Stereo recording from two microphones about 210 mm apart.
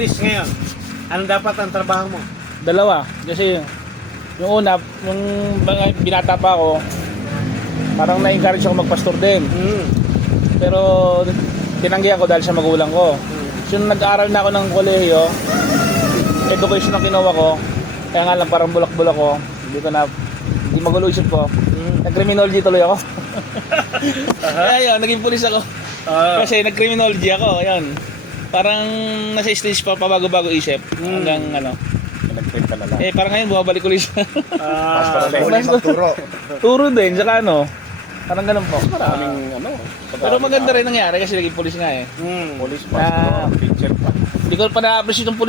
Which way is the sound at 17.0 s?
20° left (ahead or behind).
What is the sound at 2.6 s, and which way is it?
Speech, 25° left (ahead or behind).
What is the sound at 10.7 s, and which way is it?
Speech, 25° left (ahead or behind).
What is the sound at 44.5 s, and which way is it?
Speech, 20° left (ahead or behind).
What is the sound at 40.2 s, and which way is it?
A man's voice, 35° left (ahead or behind).